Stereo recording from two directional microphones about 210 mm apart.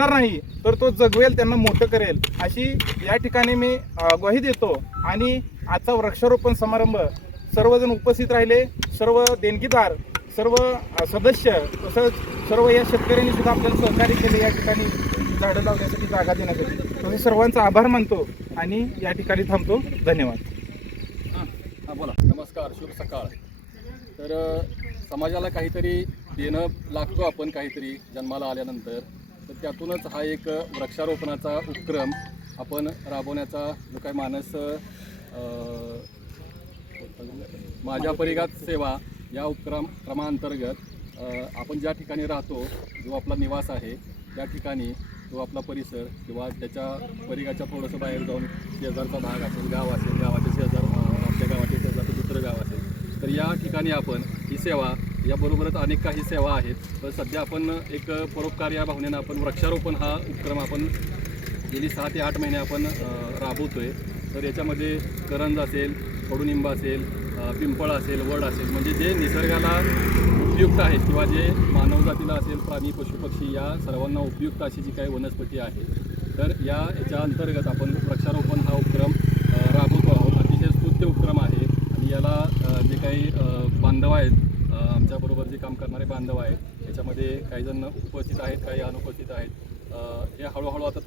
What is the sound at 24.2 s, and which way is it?
Speech, 5° left (ahead or behind).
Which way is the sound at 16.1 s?
20° left (ahead or behind).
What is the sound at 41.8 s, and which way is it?
Speech, 10° right (ahead or behind).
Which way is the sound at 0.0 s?
10° left (ahead or behind).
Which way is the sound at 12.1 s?
25° left (ahead or behind).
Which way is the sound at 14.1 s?
40° right (ahead or behind).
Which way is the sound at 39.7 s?
20° right (ahead or behind).